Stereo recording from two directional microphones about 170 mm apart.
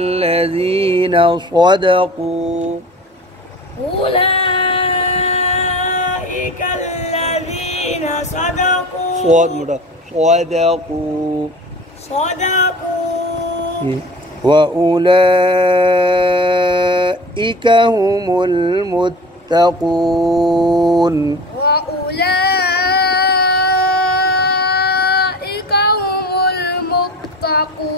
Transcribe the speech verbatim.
الذين صدقوا أولئك الذين صدقوا صدقوا صدقوا وأولئك هم المتقون وأولئك هم المتقون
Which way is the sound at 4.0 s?
35° left (ahead or behind).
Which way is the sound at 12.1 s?
40° left (ahead or behind).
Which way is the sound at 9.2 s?
45° right (ahead or behind).